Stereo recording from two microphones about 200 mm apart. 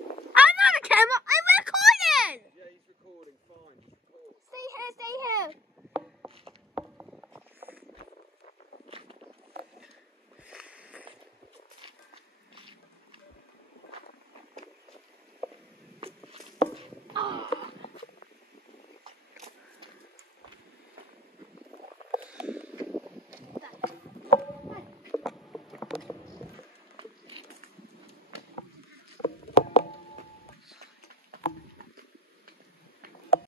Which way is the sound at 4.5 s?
15° right (ahead or behind).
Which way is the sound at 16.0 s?
30° right (ahead or behind).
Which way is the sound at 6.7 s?
5° right (ahead or behind).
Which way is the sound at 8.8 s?
30° right (ahead or behind).